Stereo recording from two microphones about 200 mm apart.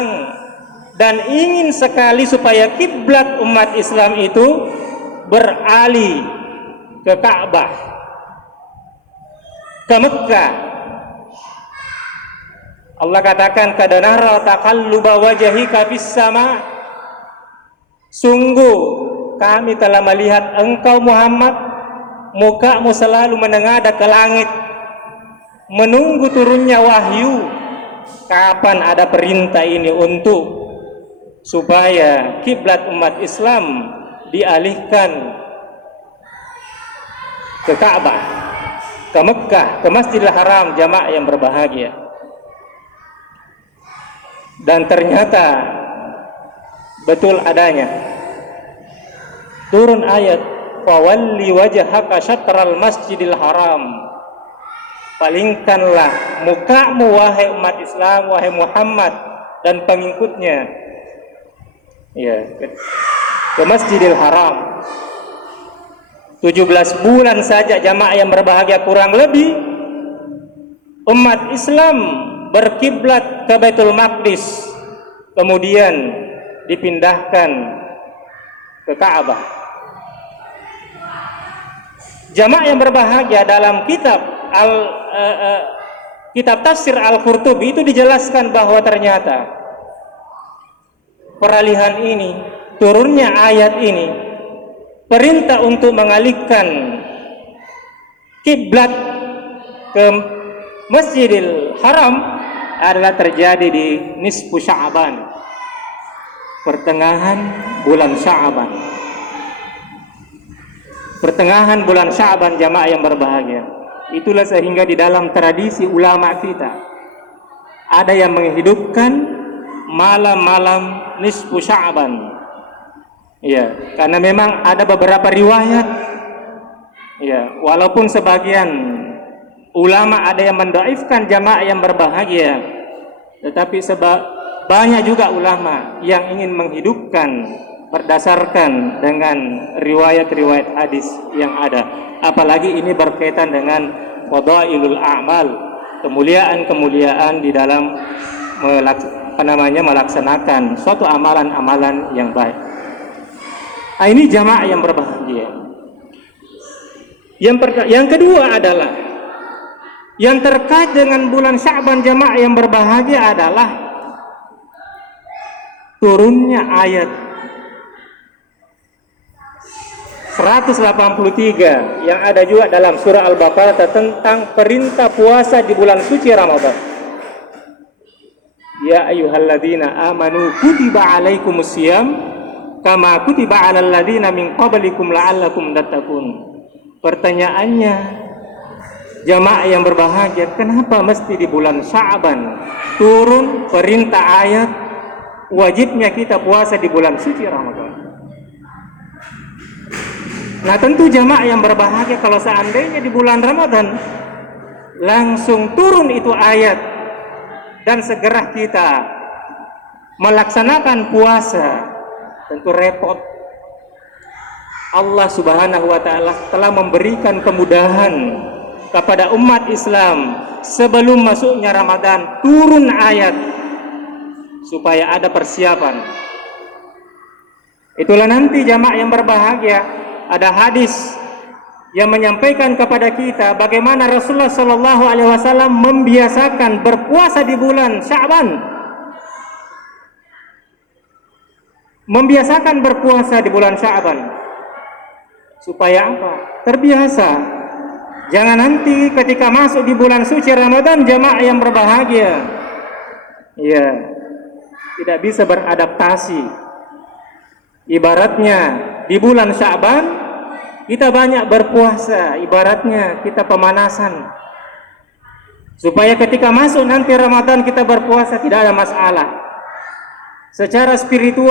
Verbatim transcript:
dan ingin sekali supaya kiblat umat Islam itu beralih ke Ka'bah, ke Mekah. Allah katakan, kad nara taqalluba wajhika fis sama, sungguh kami telah melihat engkau Muhammad, mukamu selalu menengadah ke langit, menunggu turunnya wahyu, kapan ada perintah ini untuk supaya kiblat umat Islam dialihkan ke Ka'bah, ke Mekah, ke Masjidil Haram, jamaah yang berbahagia. Dan ternyata betul adanya turun ayat fawalli wajhaka syatral Masjidil Haram, palingkanlah mukamu wahai umat Islam, wahai Muhammad dan pengikutnya, ya, ke Masjidil Haram. tujuh belas bulan saja jamaah yang berbahagia, kurang lebih umat Islam berkiblat ke Baitul Maqdis, kemudian dipindahkan ke Ka'bah. Jamaah yang berbahagia, dalam kitab al uh, uh, kitab tafsir Al-Qurtubi itu dijelaskan bahwa ternyata peralihan ini, turunnya ayat ini, perintah untuk mengalihkan kiblat ke Masjidil Haram adalah terjadi di nisfu Sya'ban, pertengahan bulan Sya'ban, pertengahan bulan Sya'ban jamaah yang berbahagia. Itulah sehingga di dalam tradisi ulama kita ada yang menghidupkan malam-malam nisfu Sya'ban, ya, karena memang ada beberapa riwayat, ya, walaupun sebagian ulama ada yang mendaifkan jamaah yang berbahagia, tetapi sebab banyak juga ulama yang ingin menghidupkan berdasarkan dengan riwayat-riwayat hadis yang ada, apalagi ini berkaitan dengan fadailul a'mal, kemuliaan-kemuliaan di dalam melaks apa namanya melaksanakan suatu amalan-amalan yang baik. Nah, ini jamaah yang berbahagia. Yang, yang kedua adalah yang terkait dengan bulan Sya'ban jamaah yang berbahagia adalah turunnya ayat seratus delapan puluh tiga yang ada juga dalam surah Al-Baqarah tentang perintah puasa di bulan suci Ramadan. Ya ayyuhalladzina amanu kutiba alaikumusiyam kama kutiba alal ladzina min qablikum la'allakum tattaqun. Pertanyaannya, jamaah yang berbahagia, kenapa mesti di bulan Sya'ban turun perintah ayat wajibnya kita puasa di bulan suci Ramadan? Nah, tentu jamaah yang berbahagia, kalau seandainya di bulan Ramadan langsung turun itu ayat dan segera kita melaksanakan puasa, tentu repot. Allah Subhanahu wa ta'ala telah memberikan kemudahan kepada umat Islam sebelum masuknya Ramadan, turun ayat supaya ada persiapan. Itulah nanti jamaah yang berbahagia, ada hadis yang menyampaikan kepada kita bagaimana Rasulullah Shallallahu Alaihi Wasallam membiasakan berpuasa di bulan Sya'ban, membiasakan berpuasa di bulan Sya'ban supaya apa? Terbiasa. Jangan nanti ketika masuk di bulan suci Ramadan jamaah yang berbahagia, ya, tidak bisa beradaptasi. Ibaratnya di bulan Sya'ban kita banyak berpuasa, ibaratnya kita pemanasan, supaya ketika masuk nanti Ramadan kita berpuasa tidak ada masalah. Secara spiritual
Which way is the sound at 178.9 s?
65° left (ahead or behind).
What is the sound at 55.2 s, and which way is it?
A man's voice, 50° left (ahead or behind).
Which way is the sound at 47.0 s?
55° left (ahead or behind).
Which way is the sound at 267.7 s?
60° left (ahead or behind).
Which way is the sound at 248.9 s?
40° left (ahead or behind).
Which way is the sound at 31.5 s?
50° left (ahead or behind).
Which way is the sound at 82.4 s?
55° left (ahead or behind).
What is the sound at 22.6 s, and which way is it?
A man's voice, 50° left (ahead or behind).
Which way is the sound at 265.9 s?
45° left (ahead or behind).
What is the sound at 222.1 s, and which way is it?
A man's voice, 45° left (ahead or behind).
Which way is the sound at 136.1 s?
55° left (ahead or behind).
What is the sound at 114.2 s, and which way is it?
A man's voice, 55° left (ahead or behind).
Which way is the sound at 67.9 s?
55° left (ahead or behind).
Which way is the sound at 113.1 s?
60° left (ahead or behind).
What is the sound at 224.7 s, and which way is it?
A man's voice, 55° left (ahead or behind).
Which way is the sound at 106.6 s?
55° left (ahead or behind).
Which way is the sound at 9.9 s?
50° left (ahead or behind).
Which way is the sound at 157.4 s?
55° left (ahead or behind).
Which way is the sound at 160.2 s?
50° left (ahead or behind).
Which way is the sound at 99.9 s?
50° left (ahead or behind).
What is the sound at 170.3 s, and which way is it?
A man's voice, 45° left (ahead or behind).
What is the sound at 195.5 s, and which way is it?
A man's voice, 45° left (ahead or behind).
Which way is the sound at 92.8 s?
45° left (ahead or behind).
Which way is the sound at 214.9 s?
60° left (ahead or behind).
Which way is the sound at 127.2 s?
55° left (ahead or behind).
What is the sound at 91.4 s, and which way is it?
A man's voice, 50° left (ahead or behind).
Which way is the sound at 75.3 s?
50° left (ahead or behind).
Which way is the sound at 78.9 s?
55° left (ahead or behind).